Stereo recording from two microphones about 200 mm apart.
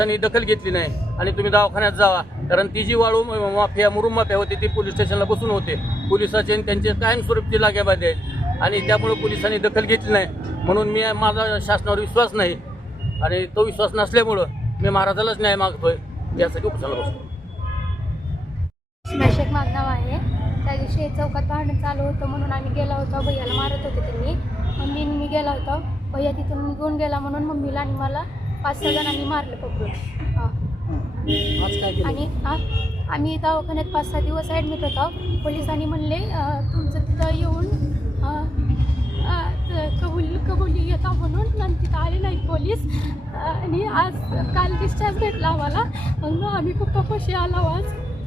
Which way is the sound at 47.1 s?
5° left (ahead or behind).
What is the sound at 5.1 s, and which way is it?
A man's voice, 20° left (ahead or behind).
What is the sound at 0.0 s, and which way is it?
A man's voice, 20° left (ahead or behind).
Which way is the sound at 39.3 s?
5° left (ahead or behind).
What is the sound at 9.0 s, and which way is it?
A man's voice, 10° left (ahead or behind).